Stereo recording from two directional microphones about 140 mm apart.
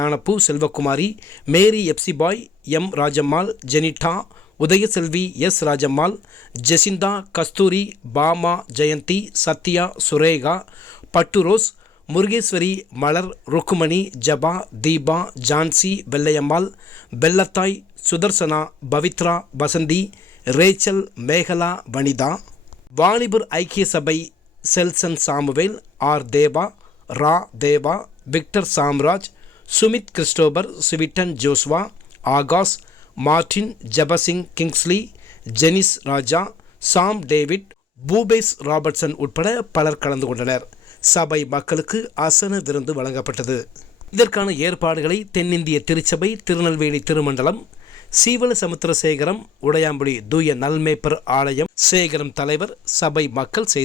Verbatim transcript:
ஞானப்பு, செல்வகுமாரி, மேரி, FC பாய், M Rajammal, Jenita, உதயசெல்வி, S Rajammal, Jesintha, கஸ்தூரி, பாமா, ஜெயந்தி, சத்யா, சுரேகா, பட்டுரோஸ், முருகேஸ்வரி, மலர், ருக்குமணி, ஜபா, Deepa, Jhansi, Vellaiyammal, பெல்லத்தாய், Sudarshana, Pavithra, Vasanthi, Rachel, Megala, Vanitha, வாலிபர் ஐக்கிய சபை செல்சன் சாமுவேல், ஆர் தேவா, ரா தேவா, Victor Samraj, Sumit Christopher, ஸ்விட்டன் Joshua, Akash, Martin, Jabasingh, Kingsley, Jenneys ராஜா, சாம் David, Bhupesh Robertson உட்பட பலர் கலந்து கொண்டனர். சபை மக்களுக்கு அசன விருந்து வழங்கப்பட்டது. இதற்கான ஏற்பாடுகளை தென்னிந்திய திருச்சபை, திருநெல்வேலி திருமண்டலம், சீவல சமுத்திரசேகரம், உடையாம்புலி தூய நல்மேப்பர் ஆலயம் சேகரம் தலைவர், சபை மக்கள் செய்தனர்.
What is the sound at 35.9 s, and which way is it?
Speech, 15° left (ahead or behind).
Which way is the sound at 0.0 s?
15° left (ahead or behind).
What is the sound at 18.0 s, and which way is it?
Speech, 15° left (ahead or behind).